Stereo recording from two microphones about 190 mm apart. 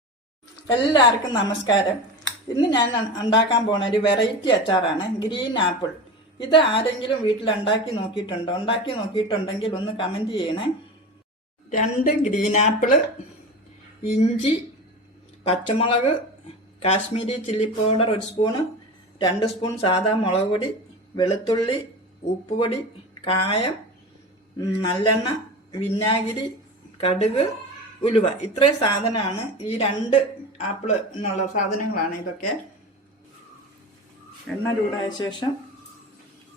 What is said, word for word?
എല്ലാവർക്കും നമസ്കാരം. ഇന്ന് ഞാൻ ഉണ്ടാക്കാൻ പോണ ഒരു വെറൈറ്റി അച്ചാറാണ് ഗ്രീൻ ആപ്പിൾ. ഇത് ആരെങ്കിലും വീട്ടിൽ ഉണ്ടാക്കി നോക്കിയിട്ടുണ്ടോ? ഉണ്ടാക്കി നോക്കിയിട്ടുണ്ടെങ്കിൽ ഒന്ന് കമൻറ്റ് ചെയ്യണേ. രണ്ട് ഗ്രീൻ ആപ്പിൾ, ഇഞ്ചി, പച്ചമുളക്, കാശ്മീരി ചില്ലി പൗഡർ ഒരു സ്പൂണ്, രണ്ട് സ്പൂൺ സാദാ മുളക് പൊടി, വെളുത്തുള്ളി, ഉപ്പുപൊടി, കായം, നല്ലെണ്ണ, വിനാഗിരി, കടുക്, ഉലുവ. ഇത്രയും സാധനമാണ്. ഈ രണ്ട് ആപ്പിൾ എന്നുള്ള സാധനങ്ങളാണ് ഇതൊക്കെ. എണ്ണ ചൂടായ ശേഷം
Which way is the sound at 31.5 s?
45° left (ahead or behind).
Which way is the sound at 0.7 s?
25° left (ahead or behind).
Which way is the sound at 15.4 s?
30° left (ahead or behind).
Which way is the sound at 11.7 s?
40° left (ahead or behind).